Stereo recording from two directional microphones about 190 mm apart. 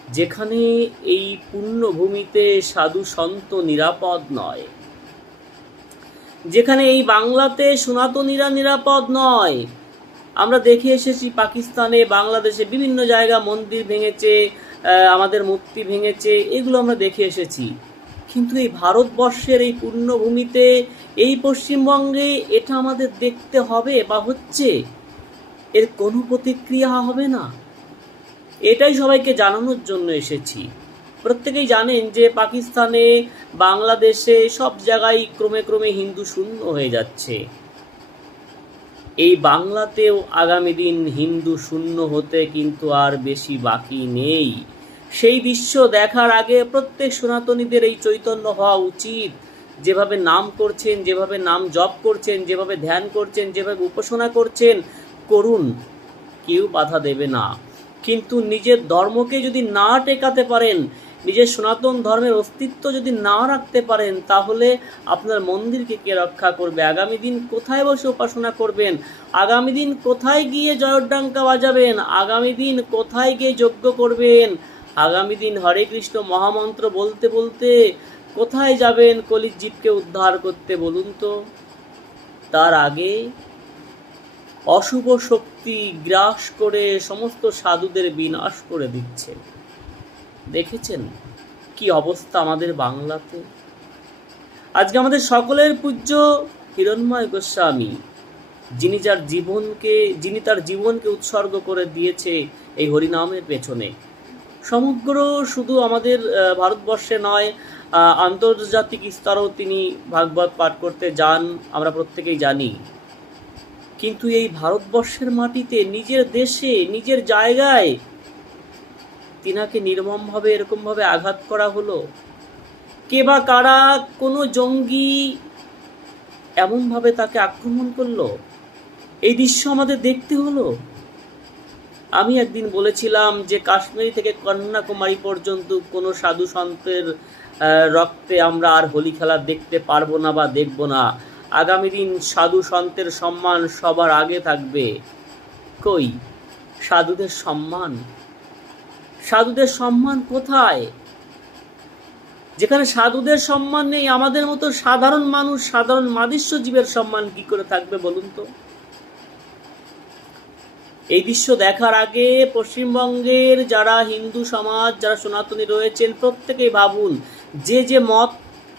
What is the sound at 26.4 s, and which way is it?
A woman's voice, 15° right (ahead or behind).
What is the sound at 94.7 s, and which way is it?
A man's voice, 15° right (ahead or behind).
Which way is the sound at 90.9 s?
15° right (ahead or behind).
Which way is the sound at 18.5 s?
15° right (ahead or behind).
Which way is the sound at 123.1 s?
15° right (ahead or behind).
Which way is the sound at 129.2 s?
15° right (ahead or behind).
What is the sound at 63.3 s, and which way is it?
Speech, 15° right (ahead or behind).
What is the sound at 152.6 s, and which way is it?
Speech, 15° right (ahead or behind).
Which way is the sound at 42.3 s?
15° right (ahead or behind).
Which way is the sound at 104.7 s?
20° right (ahead or behind).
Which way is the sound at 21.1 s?
15° right (ahead or behind).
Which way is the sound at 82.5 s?
15° right (ahead or behind).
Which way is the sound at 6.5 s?
10° right (ahead or behind).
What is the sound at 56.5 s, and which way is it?
Speech, 10° right (ahead or behind).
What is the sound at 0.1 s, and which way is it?
A woman's voice, 15° right (ahead or behind).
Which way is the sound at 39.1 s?
10° right (ahead or behind).